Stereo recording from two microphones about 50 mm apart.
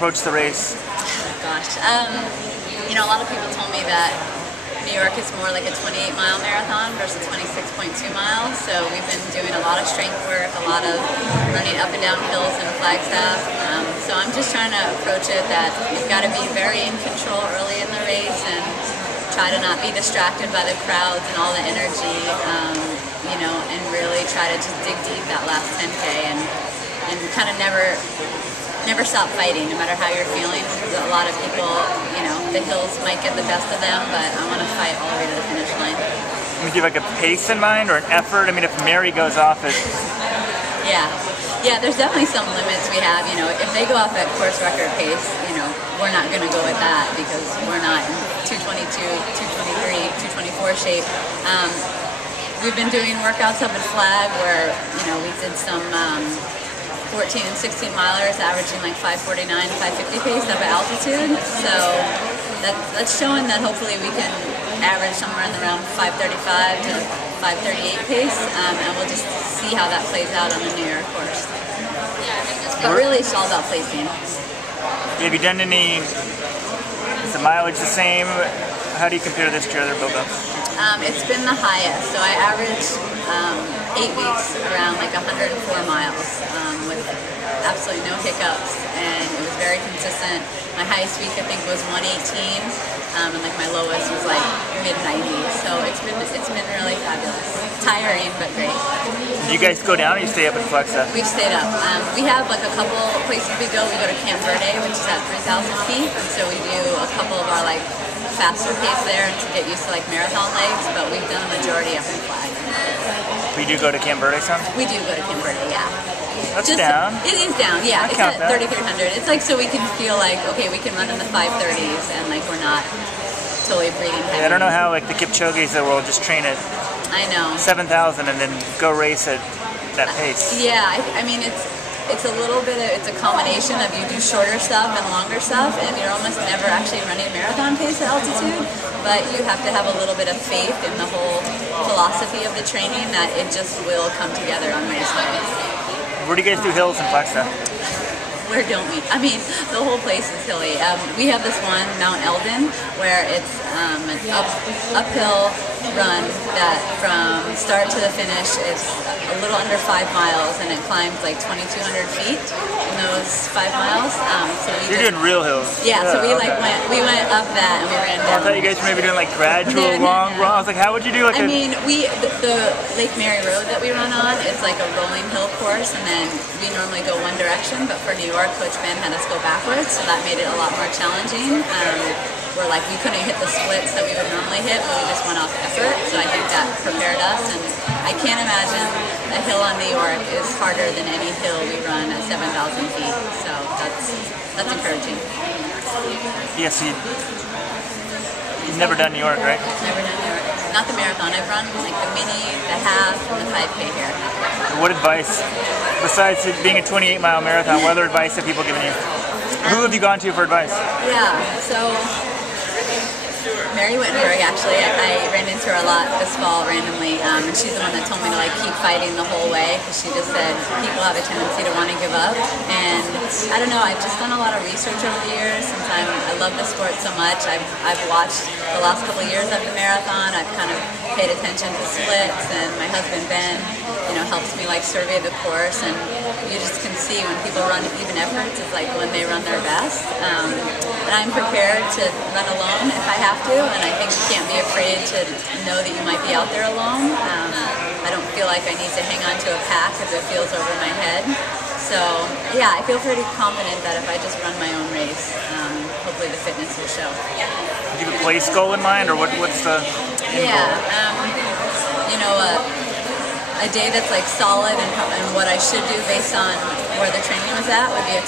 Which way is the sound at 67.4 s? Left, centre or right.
Centre.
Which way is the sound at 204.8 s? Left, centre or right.
Left.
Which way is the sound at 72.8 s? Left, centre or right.
Centre.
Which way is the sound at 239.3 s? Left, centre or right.
Right.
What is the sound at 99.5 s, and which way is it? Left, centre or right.
Speech, left.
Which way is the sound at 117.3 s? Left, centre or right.
Centre.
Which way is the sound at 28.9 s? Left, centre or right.
Centre.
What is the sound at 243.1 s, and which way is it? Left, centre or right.
Speech, right.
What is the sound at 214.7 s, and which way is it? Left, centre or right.
Speech, centre.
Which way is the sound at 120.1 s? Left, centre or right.
Right.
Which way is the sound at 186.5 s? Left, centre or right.
Right.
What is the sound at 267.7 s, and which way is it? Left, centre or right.
A woman's voice, right.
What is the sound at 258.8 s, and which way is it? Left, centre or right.
A man's voice, centre.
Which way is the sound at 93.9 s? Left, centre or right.
Right.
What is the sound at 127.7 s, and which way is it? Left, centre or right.
Speech, left.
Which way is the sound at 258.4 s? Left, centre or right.
Left.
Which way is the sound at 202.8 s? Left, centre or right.
Right.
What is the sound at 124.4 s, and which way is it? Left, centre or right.
Speech, left.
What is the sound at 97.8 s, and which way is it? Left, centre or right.
Speech, right.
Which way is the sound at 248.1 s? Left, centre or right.
Centre.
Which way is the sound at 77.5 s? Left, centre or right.
Left.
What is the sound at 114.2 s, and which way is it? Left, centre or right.
Speech, centre.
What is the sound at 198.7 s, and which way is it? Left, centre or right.
Speech, left.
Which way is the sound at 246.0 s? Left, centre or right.
Right.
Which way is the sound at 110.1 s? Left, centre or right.
Right.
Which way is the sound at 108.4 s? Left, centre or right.
Centre.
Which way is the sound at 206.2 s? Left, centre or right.
Left.